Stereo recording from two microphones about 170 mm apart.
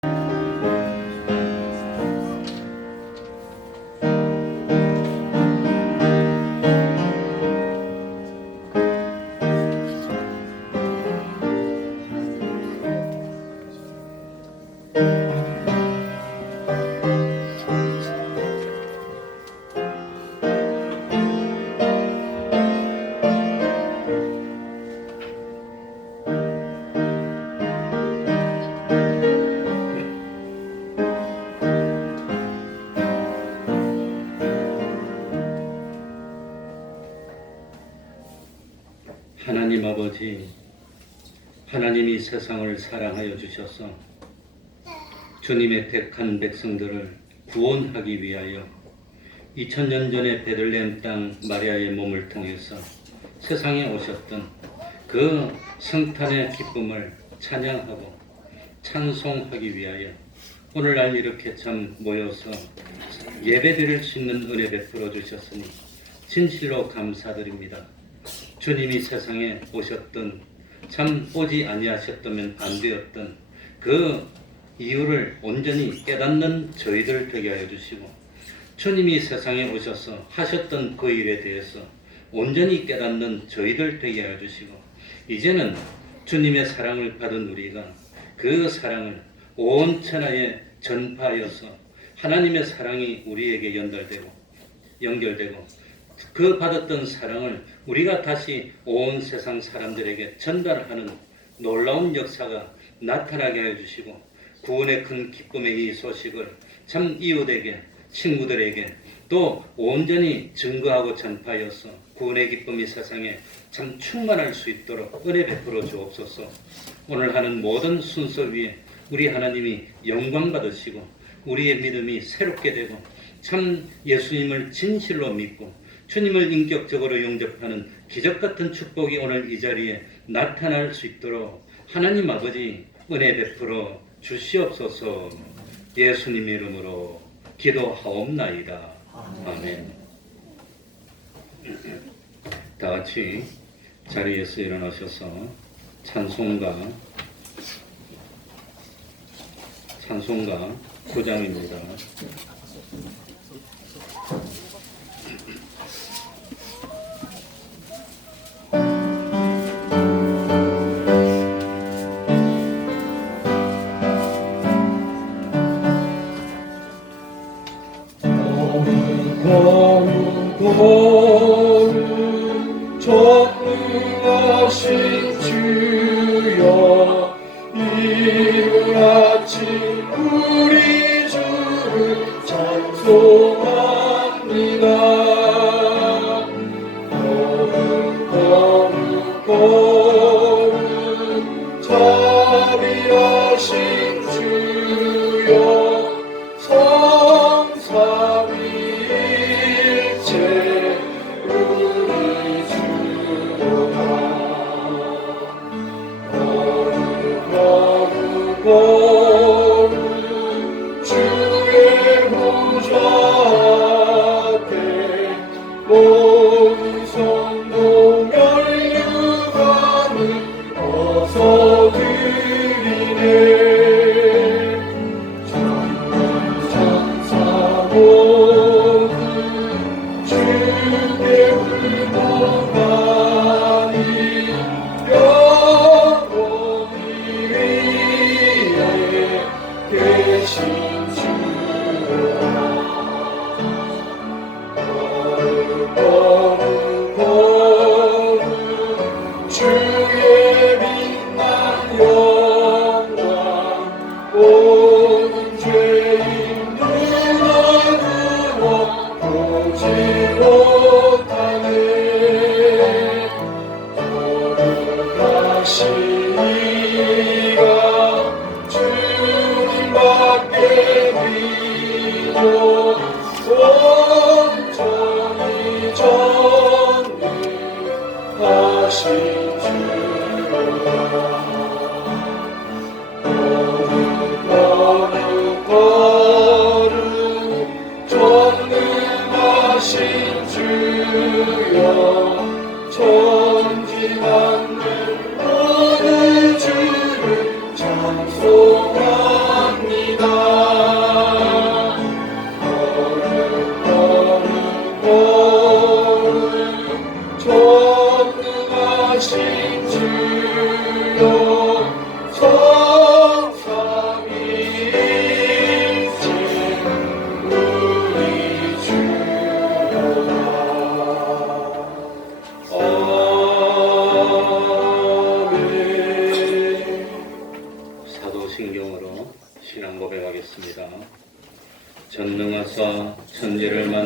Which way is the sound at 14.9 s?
40° left (ahead or behind).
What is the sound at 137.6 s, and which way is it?
A man's voice, 35° left (ahead or behind).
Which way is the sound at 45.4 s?
35° left (ahead or behind).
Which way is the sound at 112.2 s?
35° left (ahead or behind).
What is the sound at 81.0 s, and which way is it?
A man's voice, 35° left (ahead or behind).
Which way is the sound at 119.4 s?
35° left (ahead or behind).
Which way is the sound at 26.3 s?
45° left (ahead or behind).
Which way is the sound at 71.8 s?
35° left (ahead or behind).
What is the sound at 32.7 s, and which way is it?
Music, 40° left (ahead or behind).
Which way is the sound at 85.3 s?
35° left (ahead or behind).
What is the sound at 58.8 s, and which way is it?
A man's voice, 40° left (ahead or behind).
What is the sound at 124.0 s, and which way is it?
A man's voice, 35° left (ahead or behind).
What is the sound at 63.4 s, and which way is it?
A man's voice, 35° left (ahead or behind).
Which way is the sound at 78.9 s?
40° left (ahead or behind).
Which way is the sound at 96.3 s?
40° left (ahead or behind).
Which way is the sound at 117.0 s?
40° left (ahead or behind).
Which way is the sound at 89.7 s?
35° left (ahead or behind).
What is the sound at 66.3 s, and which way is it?
A man's voice, 40° left (ahead or behind).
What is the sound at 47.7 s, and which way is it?
A man's voice, 35° left (ahead or behind).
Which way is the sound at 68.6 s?
35° left (ahead or behind).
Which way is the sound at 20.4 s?
45° left (ahead or behind).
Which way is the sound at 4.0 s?
40° left (ahead or behind).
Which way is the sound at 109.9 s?
35° left (ahead or behind).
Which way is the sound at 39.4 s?
40° left (ahead or behind).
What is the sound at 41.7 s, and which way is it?
Speech, 35° left (ahead or behind).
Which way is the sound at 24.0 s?
45° left (ahead or behind).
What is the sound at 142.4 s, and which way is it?
Speech, 35° left (ahead or behind).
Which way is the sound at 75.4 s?
35° left (ahead or behind).